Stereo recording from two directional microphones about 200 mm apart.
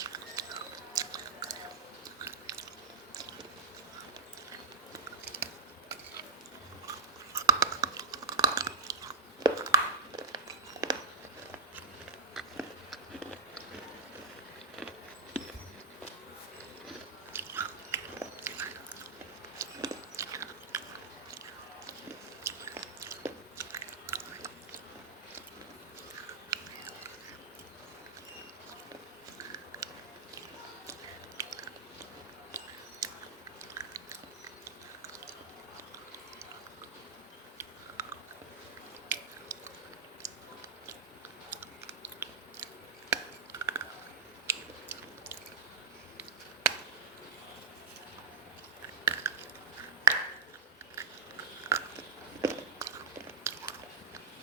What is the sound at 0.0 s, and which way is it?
Chewing, 15° right (ahead or behind).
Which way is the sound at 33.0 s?
20° right (ahead or behind).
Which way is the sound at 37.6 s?
15° right (ahead or behind).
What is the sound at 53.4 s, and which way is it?
Biting, 15° right (ahead or behind).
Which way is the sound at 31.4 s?
15° right (ahead or behind).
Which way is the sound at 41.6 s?
10° right (ahead or behind).